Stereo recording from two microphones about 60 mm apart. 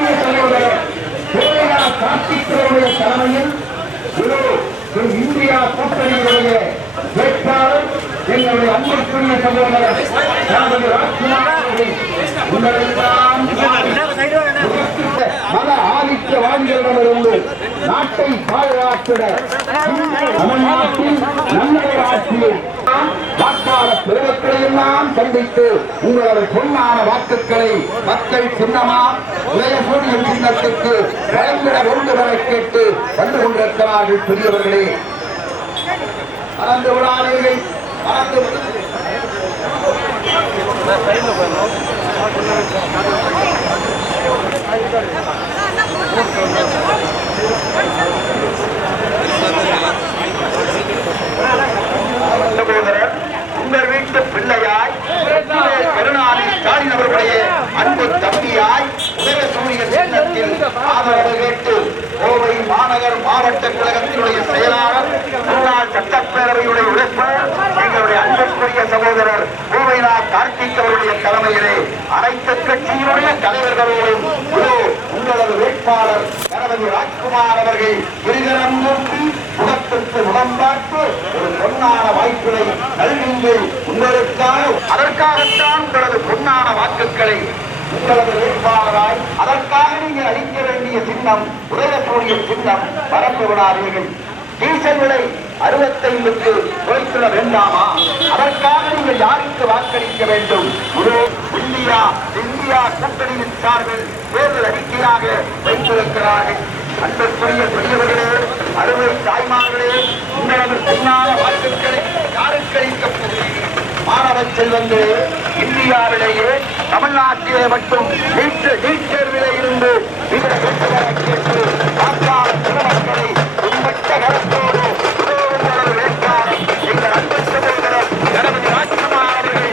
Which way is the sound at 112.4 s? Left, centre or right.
Right.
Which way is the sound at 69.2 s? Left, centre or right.
Right.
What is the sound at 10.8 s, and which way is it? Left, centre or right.
A man's voice, right.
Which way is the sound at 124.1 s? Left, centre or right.
Right.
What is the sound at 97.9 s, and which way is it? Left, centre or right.
A man's voice, right.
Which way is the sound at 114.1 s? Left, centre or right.
Centre.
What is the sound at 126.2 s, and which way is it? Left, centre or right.
Music, centre.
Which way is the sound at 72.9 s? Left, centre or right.
Right.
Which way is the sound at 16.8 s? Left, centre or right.
Right.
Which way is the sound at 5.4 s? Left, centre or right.
Right.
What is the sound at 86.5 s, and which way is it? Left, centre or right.
Vehicle, centre.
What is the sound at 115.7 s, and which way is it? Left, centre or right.
Speech, right.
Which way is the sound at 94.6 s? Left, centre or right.
Centre.